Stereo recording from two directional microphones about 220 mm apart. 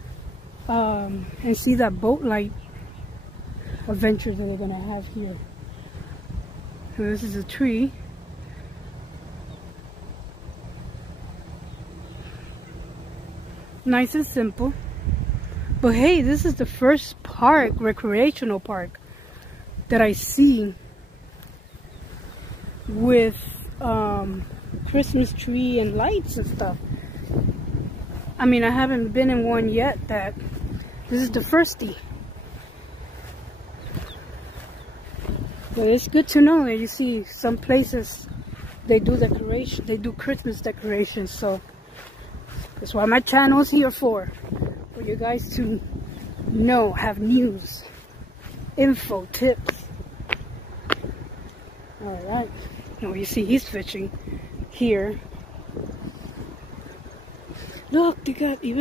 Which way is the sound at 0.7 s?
25° left (ahead or behind).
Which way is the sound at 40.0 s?
Centre (ahead or behind).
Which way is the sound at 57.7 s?
25° left (ahead or behind).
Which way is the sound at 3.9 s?
10° left (ahead or behind).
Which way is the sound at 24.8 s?
30° left (ahead or behind).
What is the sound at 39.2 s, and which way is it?
Speech, 25° left (ahead or behind).